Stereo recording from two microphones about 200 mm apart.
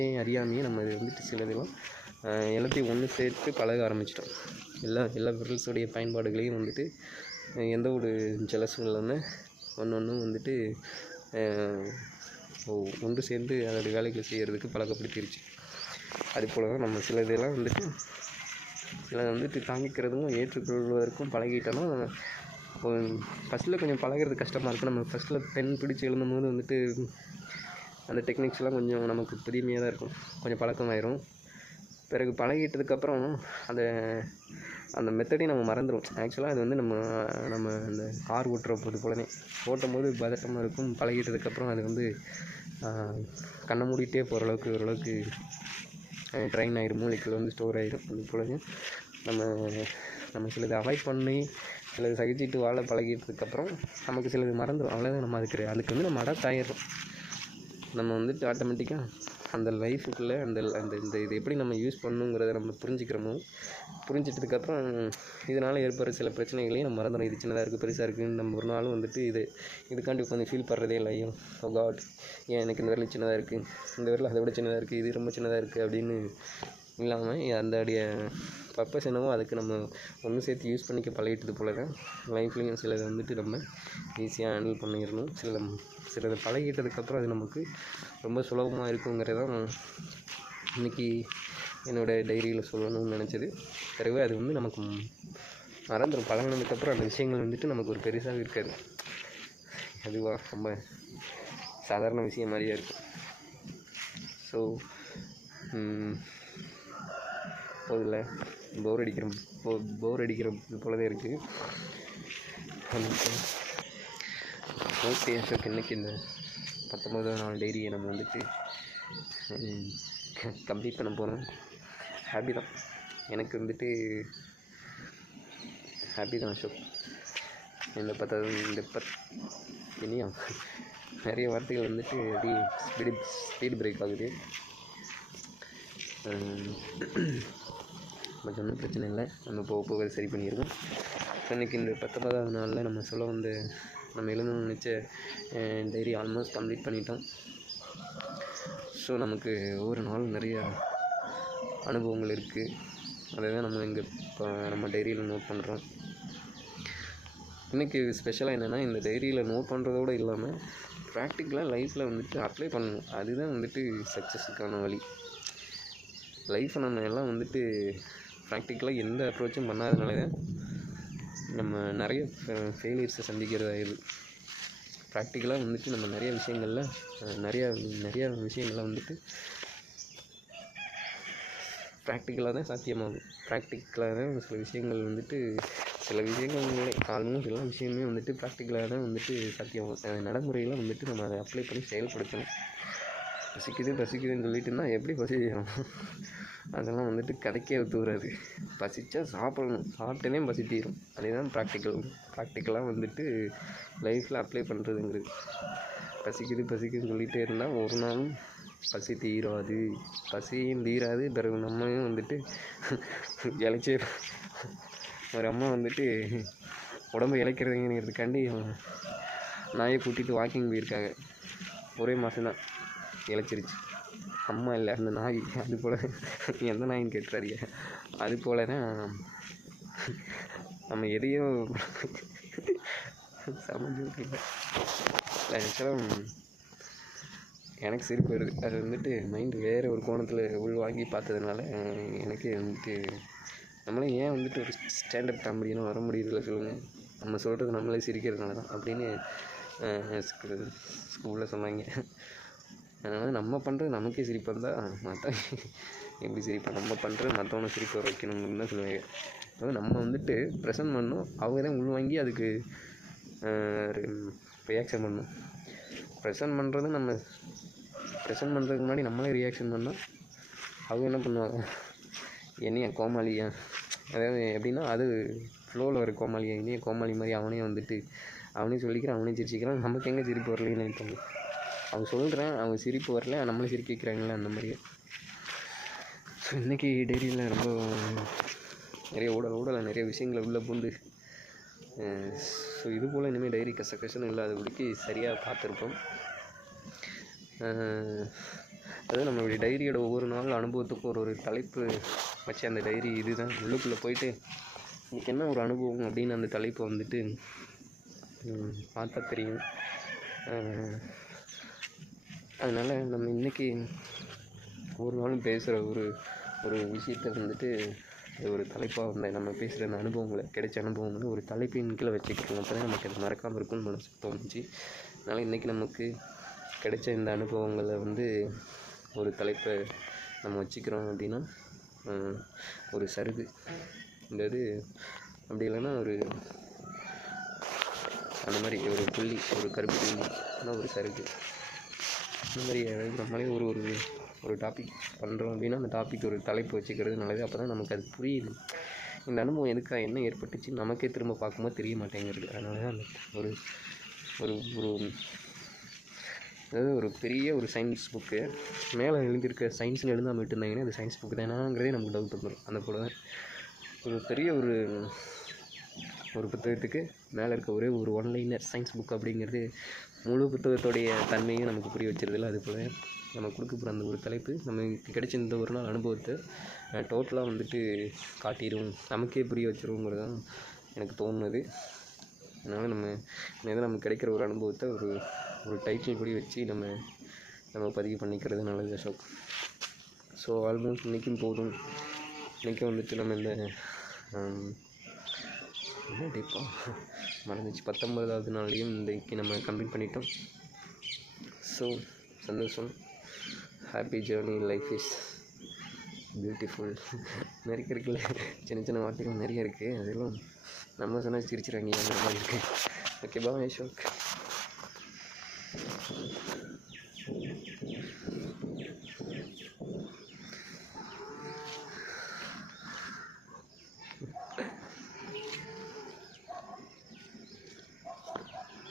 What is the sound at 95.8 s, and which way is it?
Speech, 5° right (ahead or behind).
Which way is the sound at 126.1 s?
10° left (ahead or behind).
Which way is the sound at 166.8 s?
5° right (ahead or behind).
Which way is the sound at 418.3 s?
35° left (ahead or behind).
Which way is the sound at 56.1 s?
5° right (ahead or behind).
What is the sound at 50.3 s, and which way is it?
Speech, 10° left (ahead or behind).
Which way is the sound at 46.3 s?
10° left (ahead or behind).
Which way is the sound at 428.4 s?
25° right (ahead or behind).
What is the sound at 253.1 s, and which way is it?
Speech, 5° right (ahead or behind).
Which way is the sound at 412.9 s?
5° right (ahead or behind).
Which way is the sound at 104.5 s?
10° left (ahead or behind).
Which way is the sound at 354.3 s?
10° left (ahead or behind).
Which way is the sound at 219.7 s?
10° left (ahead or behind).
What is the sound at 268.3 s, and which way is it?
Speech, 10° left (ahead or behind).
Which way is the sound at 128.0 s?
10° left (ahead or behind).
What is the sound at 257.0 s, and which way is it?
Speech, centre (ahead or behind).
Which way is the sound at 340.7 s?
15° left (ahead or behind).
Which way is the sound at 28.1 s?
5° left (ahead or behind).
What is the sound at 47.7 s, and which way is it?
Speech, 10° left (ahead or behind).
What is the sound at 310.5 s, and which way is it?
Speech, 10° left (ahead or behind).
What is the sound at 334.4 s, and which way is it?
Speech, 10° right (ahead or behind).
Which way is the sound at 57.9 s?
5° right (ahead or behind).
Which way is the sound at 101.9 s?
10° left (ahead or behind).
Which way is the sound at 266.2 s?
15° left (ahead or behind).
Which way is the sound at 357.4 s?
Centre (ahead or behind).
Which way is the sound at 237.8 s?
5° right (ahead or behind).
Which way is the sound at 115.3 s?
Centre (ahead or behind).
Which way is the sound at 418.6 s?
50° left (ahead or behind).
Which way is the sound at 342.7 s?
5° left (ahead or behind).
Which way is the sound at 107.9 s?
10° left (ahead or behind).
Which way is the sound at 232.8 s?
5° left (ahead or behind).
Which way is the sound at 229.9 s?
15° left (ahead or behind).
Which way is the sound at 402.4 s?
5° right (ahead or behind).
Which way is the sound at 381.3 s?
5° right (ahead or behind).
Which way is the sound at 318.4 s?
5° left (ahead or behind).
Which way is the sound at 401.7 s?
10° right (ahead or behind).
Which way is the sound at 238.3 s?
5° right (ahead or behind).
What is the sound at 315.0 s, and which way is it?
Speech, 5° left (ahead or behind).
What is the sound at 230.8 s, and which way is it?
Speech, 10° left (ahead or behind).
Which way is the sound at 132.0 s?
35° left (ahead or behind).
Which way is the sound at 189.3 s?
5° left (ahead or behind).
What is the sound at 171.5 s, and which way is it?
Speech, 5° right (ahead or behind).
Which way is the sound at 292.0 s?
5° right (ahead or behind).